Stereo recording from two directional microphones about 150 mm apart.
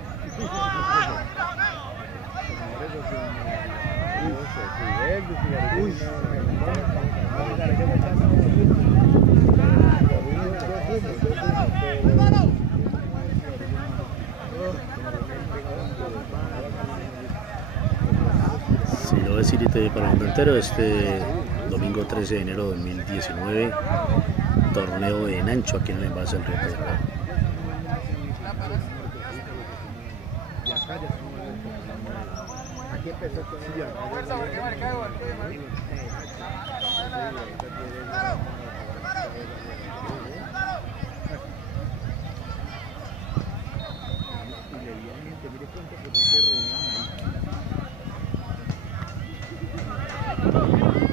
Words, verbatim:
Si no decir para el mundo entero, este domingo trece de enero de dos mil diecinueve, torneo en Ancho aquí en el Embalse del Río Pedernal. Aquí empezó con ella. Fuerza, porque me cago.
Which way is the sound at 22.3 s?
10° left (ahead or behind).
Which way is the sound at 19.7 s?
10° left (ahead or behind).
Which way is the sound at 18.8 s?
5° left (ahead or behind).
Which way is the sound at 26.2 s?
25° left (ahead or behind).